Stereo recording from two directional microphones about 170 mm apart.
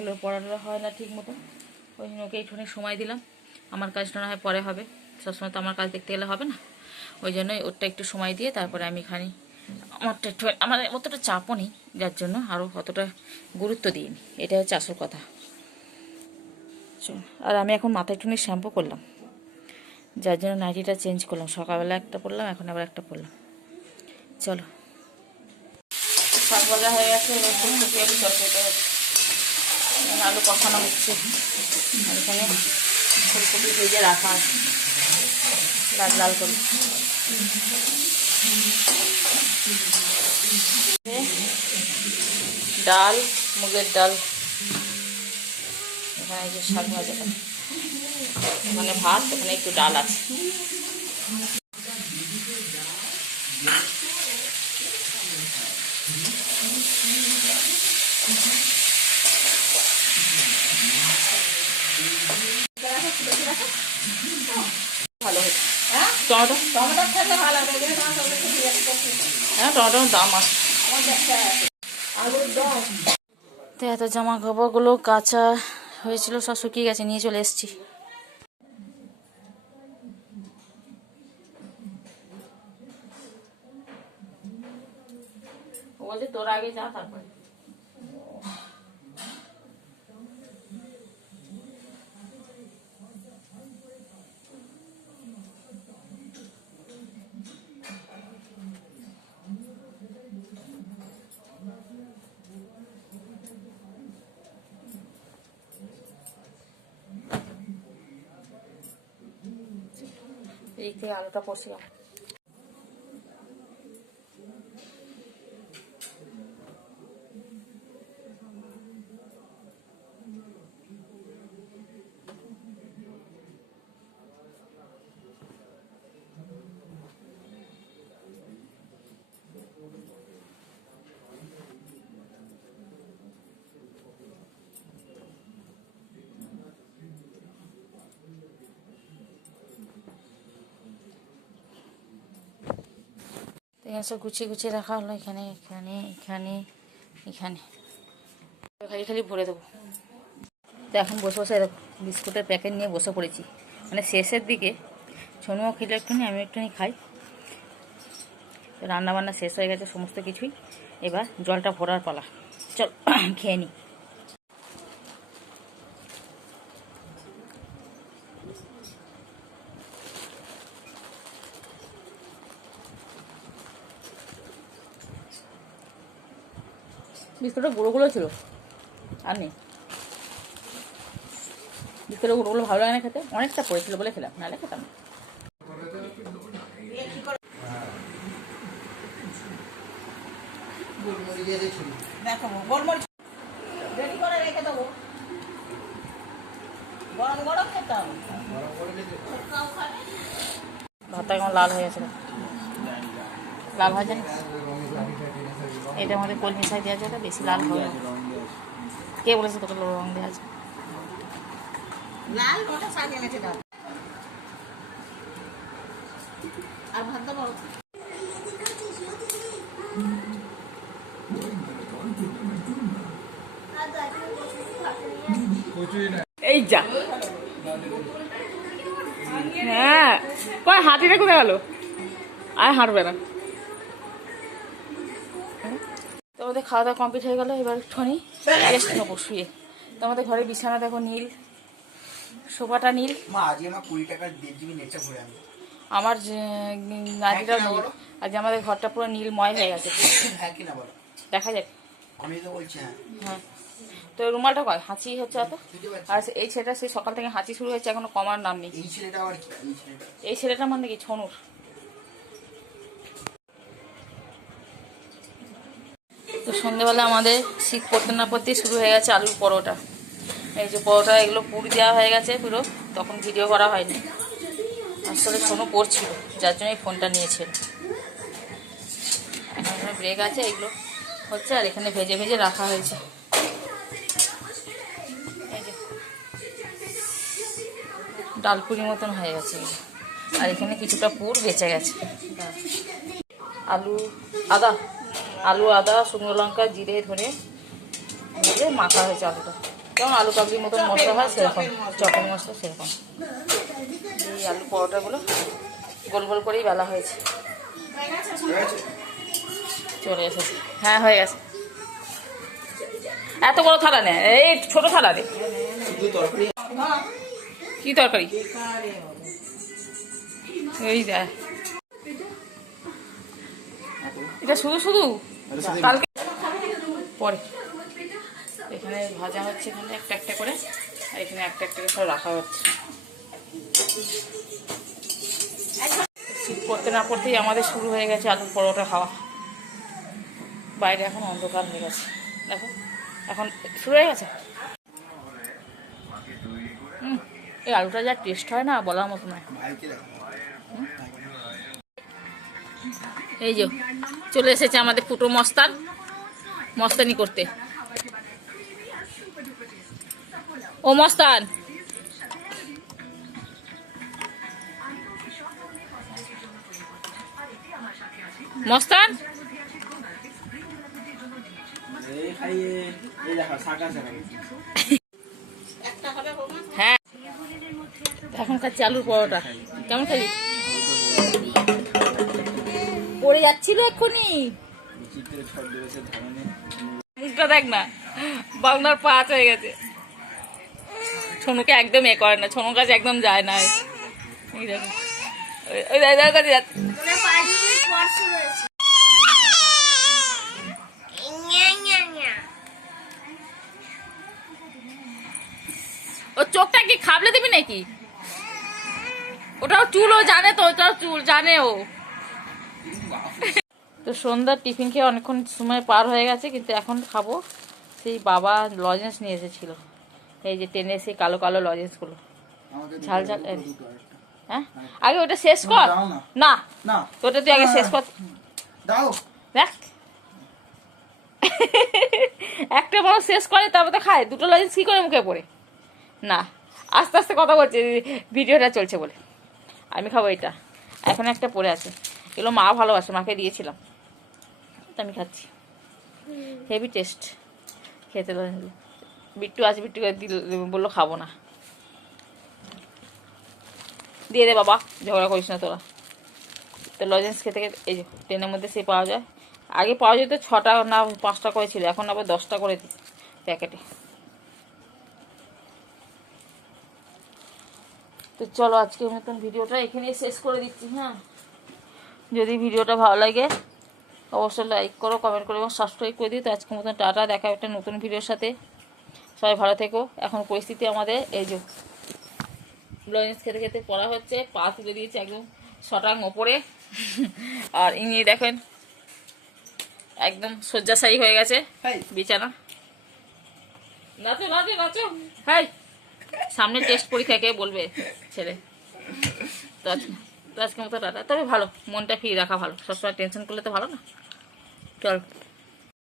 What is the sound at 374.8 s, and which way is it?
Speech, centre (ahead or behind).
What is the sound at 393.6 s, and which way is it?
Baby cry, 15° left (ahead or behind).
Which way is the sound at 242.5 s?
10° right (ahead or behind).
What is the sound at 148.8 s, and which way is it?
Speech, centre (ahead or behind).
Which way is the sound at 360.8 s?
5° right (ahead or behind).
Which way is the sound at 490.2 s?
5° right (ahead or behind).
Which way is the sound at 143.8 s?
Centre (ahead or behind).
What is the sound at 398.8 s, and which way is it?
Fly, 5° left (ahead or behind).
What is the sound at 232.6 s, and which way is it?
A woman's voice, 10° right (ahead or behind).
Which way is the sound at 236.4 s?
Centre (ahead or behind).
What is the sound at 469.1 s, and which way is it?
Speech, 20° right (ahead or behind).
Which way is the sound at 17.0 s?
5° left (ahead or behind).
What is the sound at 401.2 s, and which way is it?
Cat, centre (ahead or behind).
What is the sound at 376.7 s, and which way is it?
Speech, 5° right (ahead or behind).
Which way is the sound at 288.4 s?
5° left (ahead or behind).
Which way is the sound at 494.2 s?
40° left (ahead or behind).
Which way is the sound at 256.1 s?
15° right (ahead or behind).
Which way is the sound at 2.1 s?
Centre (ahead or behind).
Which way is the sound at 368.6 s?
Centre (ahead or behind).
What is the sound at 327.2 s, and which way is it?
Speech, 10° right (ahead or behind).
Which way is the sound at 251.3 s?
5° left (ahead or behind).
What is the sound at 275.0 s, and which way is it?
Speech, centre (ahead or behind).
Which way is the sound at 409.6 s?
Centre (ahead or behind).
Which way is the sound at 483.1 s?
35° left (ahead or behind).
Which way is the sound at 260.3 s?
5° right (ahead or behind).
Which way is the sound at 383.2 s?
15° left (ahead or behind).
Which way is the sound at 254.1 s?
5° left (ahead or behind).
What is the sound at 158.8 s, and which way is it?
Speech, 10° left (ahead or behind).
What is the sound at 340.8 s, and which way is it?
Speech, 15° left (ahead or behind).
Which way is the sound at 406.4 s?
Centre (ahead or behind).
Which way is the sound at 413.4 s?
Centre (ahead or behind).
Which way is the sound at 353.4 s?
Centre (ahead or behind).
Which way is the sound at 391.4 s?
Centre (ahead or behind).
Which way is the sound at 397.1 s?
10° left (ahead or behind).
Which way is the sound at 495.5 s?
10° left (ahead or behind).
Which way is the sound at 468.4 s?
Centre (ahead or behind).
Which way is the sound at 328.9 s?
Centre (ahead or behind).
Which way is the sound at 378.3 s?
Centre (ahead or behind).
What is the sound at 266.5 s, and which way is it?
Speech, centre (ahead or behind).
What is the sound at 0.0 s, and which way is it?
Speech, 10° right (ahead or behind).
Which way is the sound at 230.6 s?
10° right (ahead or behind).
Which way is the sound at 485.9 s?
30° left (ahead or behind).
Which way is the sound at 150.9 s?
5° left (ahead or behind).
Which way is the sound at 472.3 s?
5° left (ahead or behind).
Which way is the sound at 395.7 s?
Centre (ahead or behind).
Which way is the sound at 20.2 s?
5° left (ahead or behind).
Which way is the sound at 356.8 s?
5° right (ahead or behind).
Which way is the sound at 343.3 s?
5° left (ahead or behind).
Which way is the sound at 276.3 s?
Centre (ahead or behind).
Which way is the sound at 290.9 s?
10° left (ahead or behind).